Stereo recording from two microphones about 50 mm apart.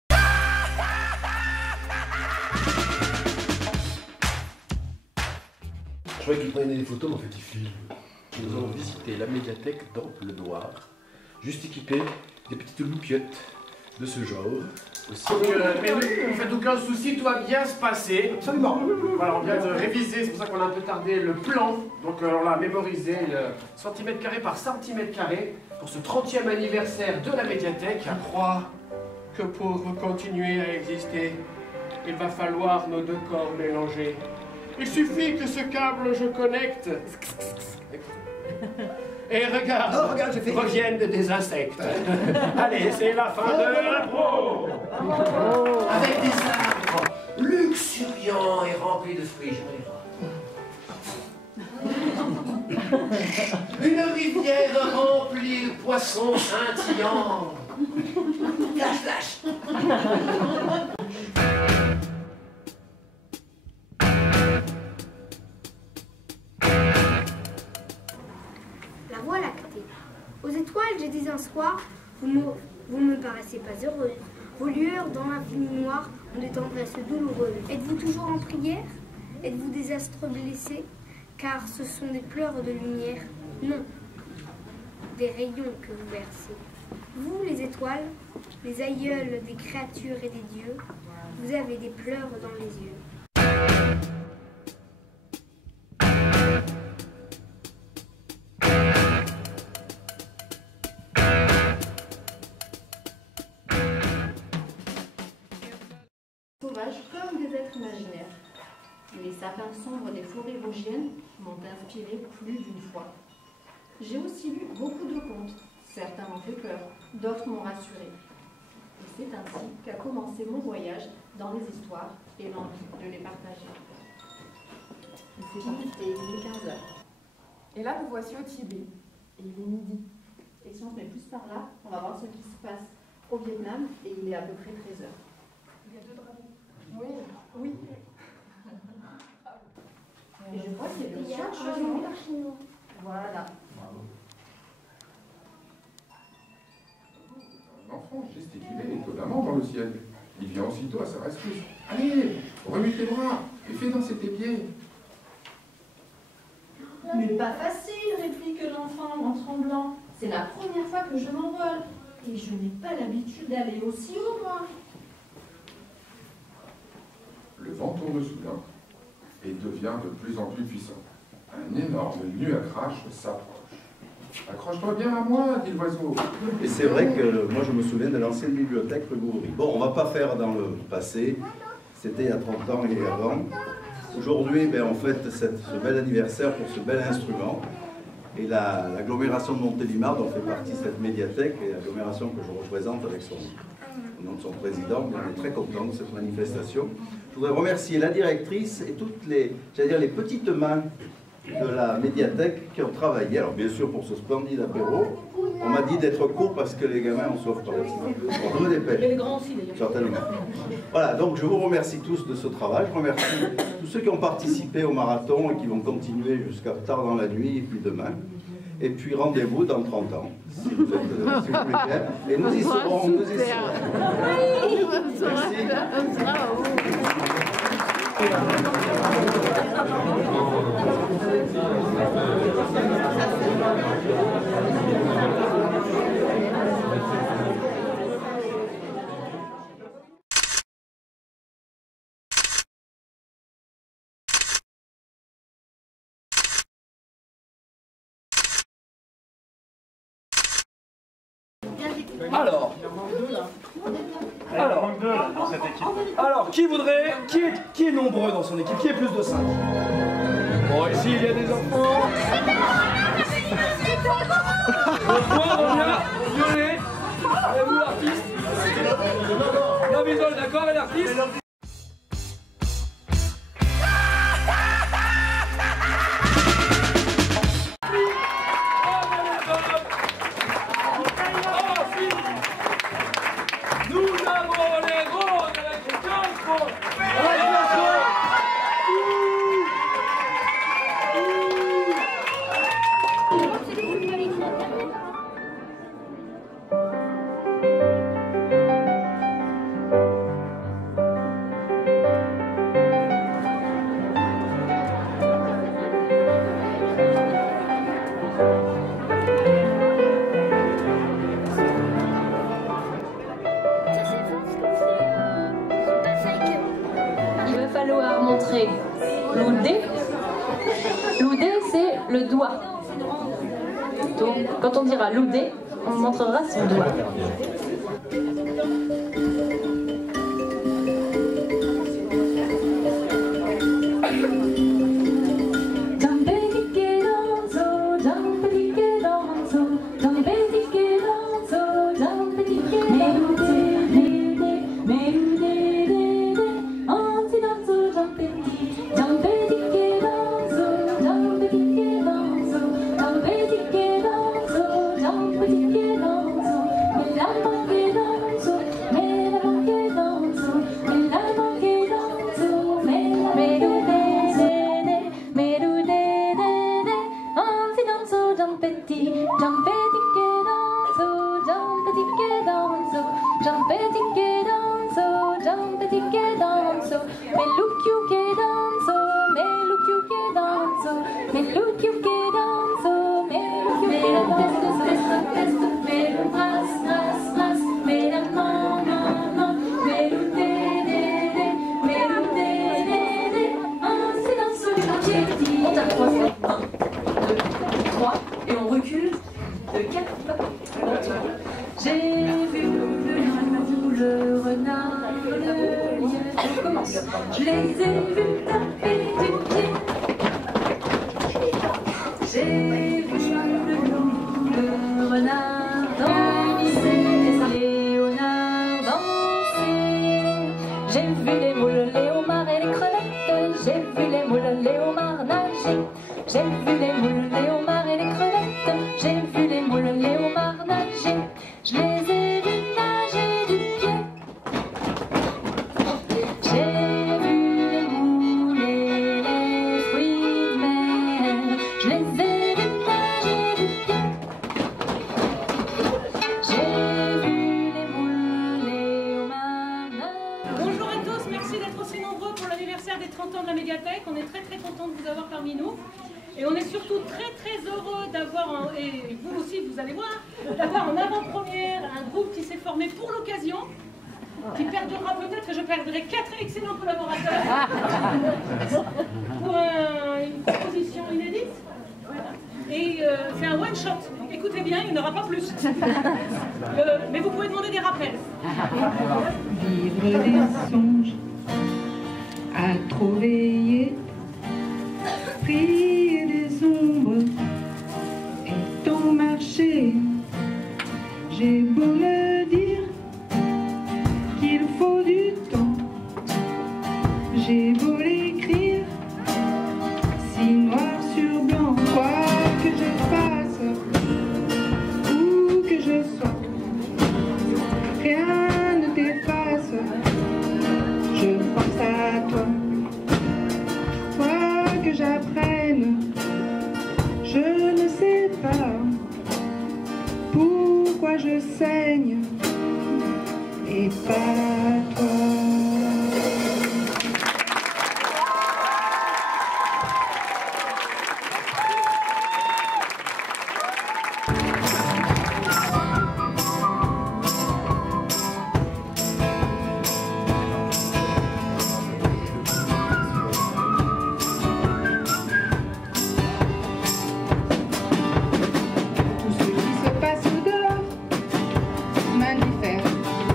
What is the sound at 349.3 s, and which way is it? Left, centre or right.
Music, right.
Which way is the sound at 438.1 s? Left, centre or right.
Left.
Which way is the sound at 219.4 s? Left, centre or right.
Centre.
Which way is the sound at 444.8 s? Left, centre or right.
Right.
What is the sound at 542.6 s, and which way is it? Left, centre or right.
Music, centre.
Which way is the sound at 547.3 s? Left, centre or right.
Centre.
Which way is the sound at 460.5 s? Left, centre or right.
Centre.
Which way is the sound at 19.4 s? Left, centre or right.
Right.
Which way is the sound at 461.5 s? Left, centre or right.
Centre.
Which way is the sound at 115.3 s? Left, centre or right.
Centre.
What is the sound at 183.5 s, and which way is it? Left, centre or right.
Children playing, centre.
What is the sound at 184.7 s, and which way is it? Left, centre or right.
A man's voice, centre.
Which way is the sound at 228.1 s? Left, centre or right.
Left.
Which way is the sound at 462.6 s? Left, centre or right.
Centre.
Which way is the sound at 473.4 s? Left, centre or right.
Centre.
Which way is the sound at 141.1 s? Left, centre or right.
Right.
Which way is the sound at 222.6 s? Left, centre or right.
Left.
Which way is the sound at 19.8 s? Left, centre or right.
Centre.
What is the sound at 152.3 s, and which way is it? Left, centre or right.
A man's voice, right.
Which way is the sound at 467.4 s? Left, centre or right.
Centre.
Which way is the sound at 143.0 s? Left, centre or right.
Centre.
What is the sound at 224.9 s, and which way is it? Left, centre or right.
Speech, left.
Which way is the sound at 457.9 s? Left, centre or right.
Centre.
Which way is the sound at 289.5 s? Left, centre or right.
Centre.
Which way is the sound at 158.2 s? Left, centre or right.
Right.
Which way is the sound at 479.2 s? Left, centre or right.
Centre.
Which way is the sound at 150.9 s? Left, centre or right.
Right.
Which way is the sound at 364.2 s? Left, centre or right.
Left.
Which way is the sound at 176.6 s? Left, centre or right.
Centre.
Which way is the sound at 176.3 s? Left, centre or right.
Right.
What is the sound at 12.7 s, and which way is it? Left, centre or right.
A man's voice, centre.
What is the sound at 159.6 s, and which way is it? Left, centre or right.
A woman's voice, centre.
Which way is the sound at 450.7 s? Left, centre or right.
Centre.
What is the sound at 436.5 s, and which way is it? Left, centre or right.
Music, left.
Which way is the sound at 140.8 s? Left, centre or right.
Right.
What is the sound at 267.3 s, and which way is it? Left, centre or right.
Chatter, left.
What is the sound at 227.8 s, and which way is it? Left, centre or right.
Applause, left.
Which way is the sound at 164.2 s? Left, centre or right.
Right.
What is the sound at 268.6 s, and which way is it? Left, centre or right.
Chatter, right.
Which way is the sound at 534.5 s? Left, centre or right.
Centre.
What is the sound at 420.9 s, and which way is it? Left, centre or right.
Music, left.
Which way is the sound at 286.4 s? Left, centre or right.
Left.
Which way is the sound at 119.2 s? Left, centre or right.
Centre.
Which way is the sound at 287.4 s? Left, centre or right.
Left.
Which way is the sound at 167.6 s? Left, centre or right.
Centre.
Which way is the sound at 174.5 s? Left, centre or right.
Centre.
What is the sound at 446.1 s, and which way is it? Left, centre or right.
Music, left.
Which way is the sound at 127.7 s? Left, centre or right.
Centre.